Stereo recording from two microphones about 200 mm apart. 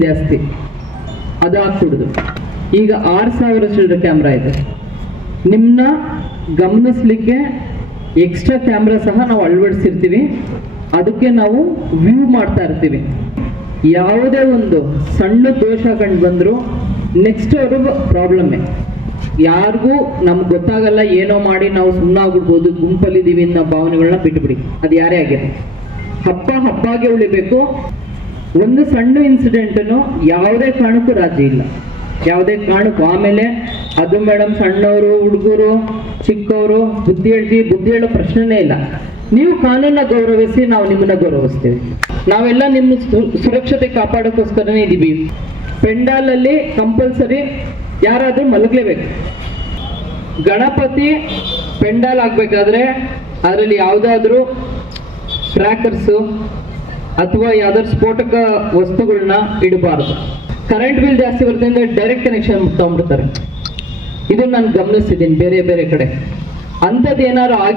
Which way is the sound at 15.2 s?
65° right (ahead or behind).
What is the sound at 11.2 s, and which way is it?
A man's voice, 70° right (ahead or behind).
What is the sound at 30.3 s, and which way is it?
A man's voice, 70° right (ahead or behind).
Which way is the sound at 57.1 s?
55° right (ahead or behind).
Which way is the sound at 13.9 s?
70° right (ahead or behind).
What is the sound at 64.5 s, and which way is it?
Speech, 60° right (ahead or behind).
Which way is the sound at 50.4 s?
65° right (ahead or behind).